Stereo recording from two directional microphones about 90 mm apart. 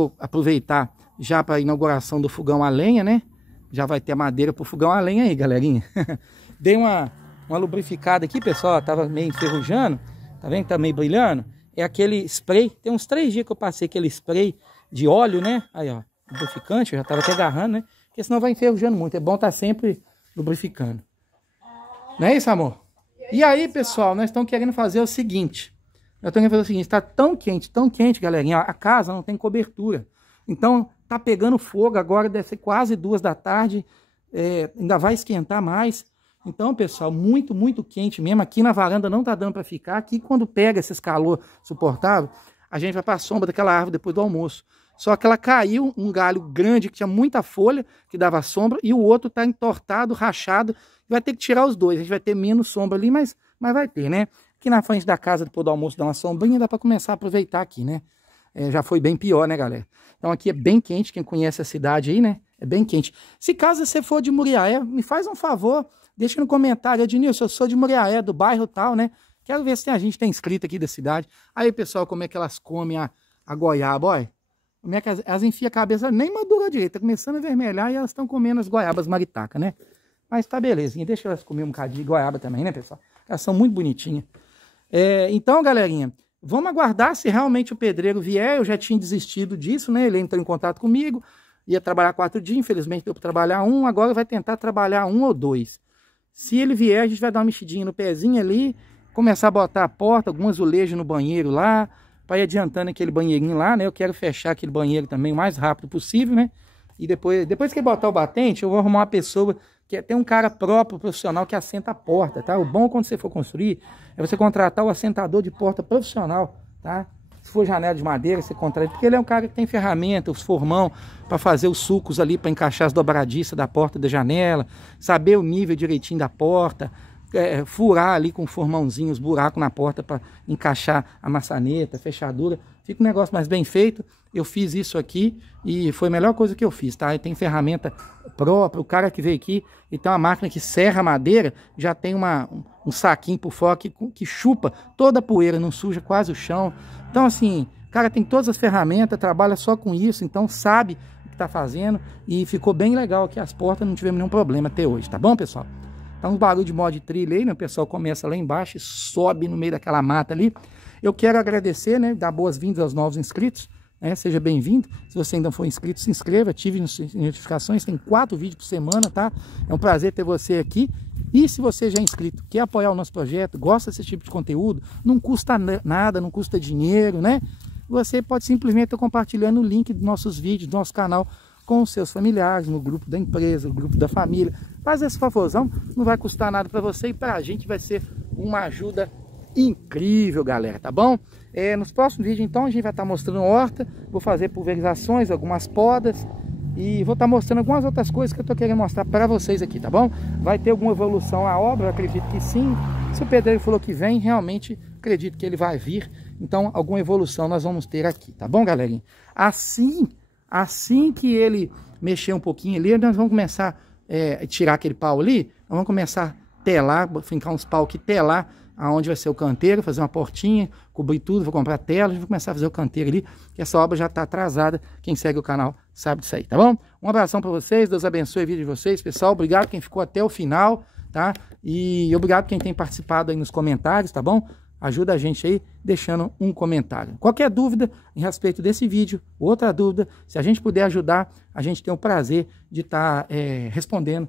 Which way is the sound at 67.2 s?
80° left.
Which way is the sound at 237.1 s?
25° left (ahead or behind).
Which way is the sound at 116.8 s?
40° right (ahead or behind).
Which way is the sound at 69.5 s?
50° left (ahead or behind).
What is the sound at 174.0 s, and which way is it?
Speech, 85° left.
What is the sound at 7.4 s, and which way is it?
Speech, 15° left (ahead or behind).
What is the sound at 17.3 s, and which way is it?
Speech, 20° left (ahead or behind).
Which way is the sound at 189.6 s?
15° right (ahead or behind).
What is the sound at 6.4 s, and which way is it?
Speech, 85° left.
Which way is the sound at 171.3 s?
55° left (ahead or behind).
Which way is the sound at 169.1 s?
45° left (ahead or behind).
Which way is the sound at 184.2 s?
40° left (ahead or behind).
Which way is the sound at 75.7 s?
40° left (ahead or behind).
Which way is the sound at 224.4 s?
15° right (ahead or behind).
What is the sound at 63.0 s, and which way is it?
Speech, 85° left.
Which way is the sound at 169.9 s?
25° left (ahead or behind).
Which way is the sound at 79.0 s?
20° right (ahead or behind).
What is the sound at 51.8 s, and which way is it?
Speech, 20° left (ahead or behind).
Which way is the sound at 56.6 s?
85° left.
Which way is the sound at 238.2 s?
40° left (ahead or behind).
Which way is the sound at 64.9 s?
30° left (ahead or behind).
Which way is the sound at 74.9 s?
90° left.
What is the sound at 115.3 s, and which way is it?
Speech, 40° right (ahead or behind).